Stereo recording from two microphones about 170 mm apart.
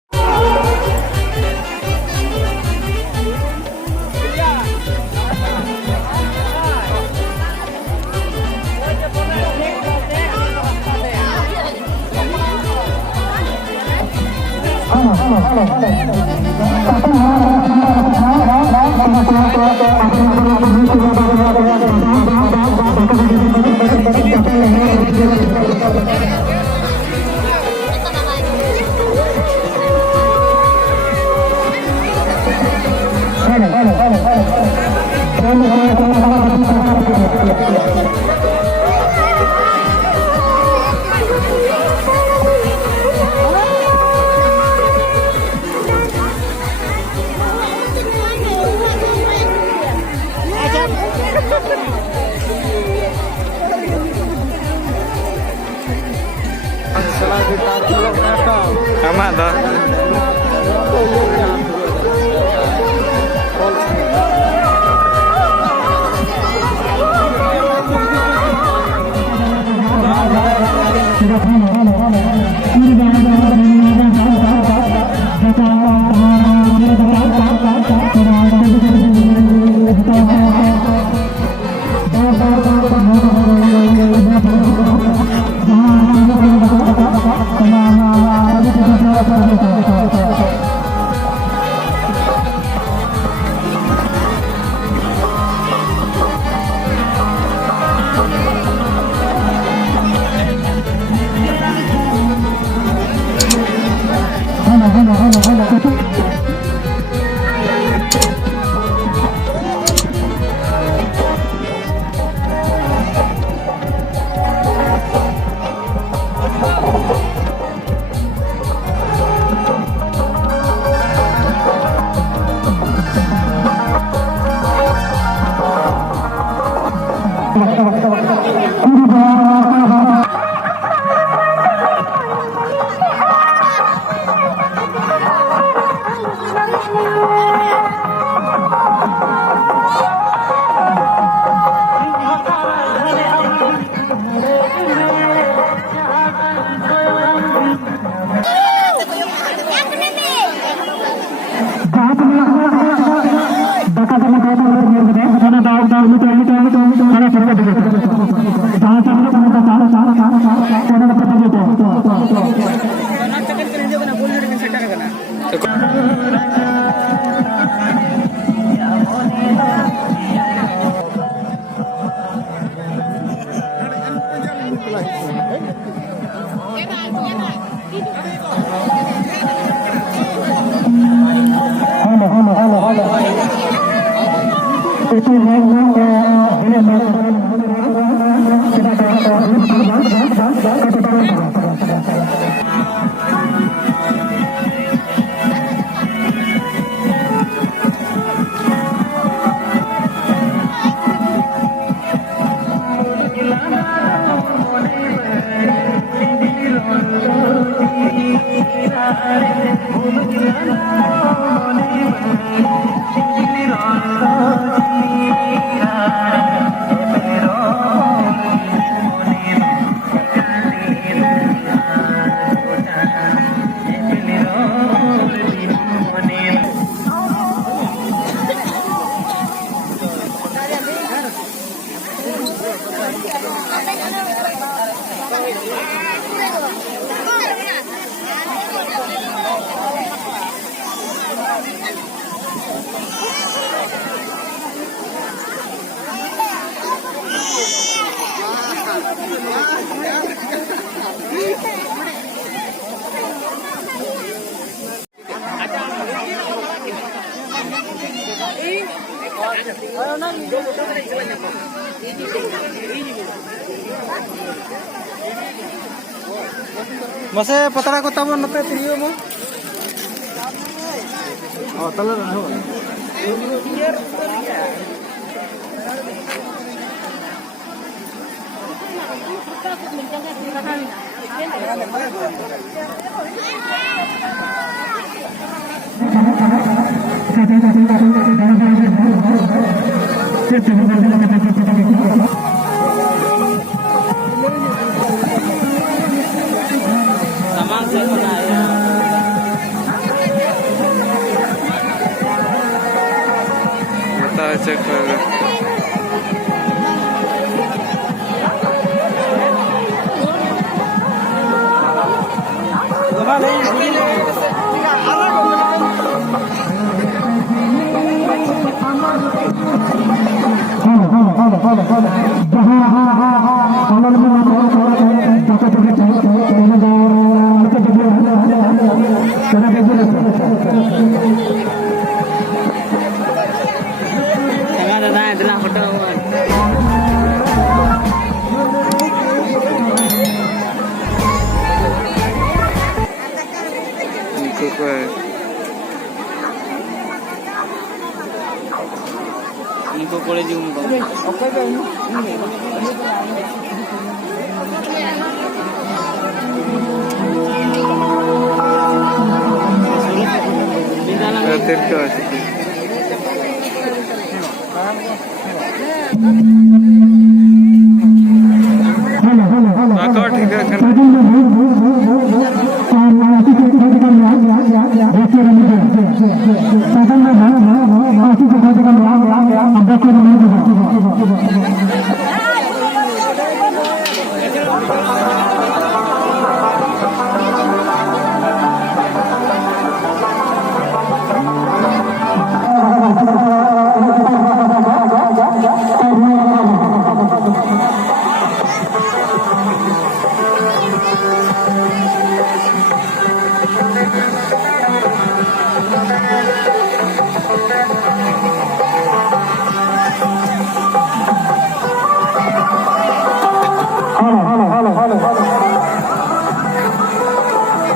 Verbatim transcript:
Amado. Masa patara ko tamo na tayo trio mo? Oh, tala na ho. Samang saya menaya. Kita cek lagi. Kemana ini? Jangan ada naik dalam foto. Ibu boleh jumpa. Oke kan? Terus. Maka ठीक है kan.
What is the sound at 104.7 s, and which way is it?
Music, centre (ahead or behind).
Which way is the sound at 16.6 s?
Centre (ahead or behind).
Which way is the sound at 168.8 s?
50° left (ahead or behind).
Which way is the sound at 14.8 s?
40° left (ahead or behind).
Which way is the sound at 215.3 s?
5° left (ahead or behind).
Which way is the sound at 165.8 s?
70° left (ahead or behind).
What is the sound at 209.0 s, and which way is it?
Speech, 45° left (ahead or behind).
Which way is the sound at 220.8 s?
75° right (ahead or behind).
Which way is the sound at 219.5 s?
75° right (ahead or behind).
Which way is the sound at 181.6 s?
40° left (ahead or behind).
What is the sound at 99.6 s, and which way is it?
Music, centre (ahead or behind).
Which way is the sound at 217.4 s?
15° right (ahead or behind).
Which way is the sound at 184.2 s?
30° left (ahead or behind).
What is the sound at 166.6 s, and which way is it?
Music, 75° left (ahead or behind).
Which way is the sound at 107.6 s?
Centre (ahead or behind).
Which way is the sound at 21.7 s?
40° right (ahead or behind).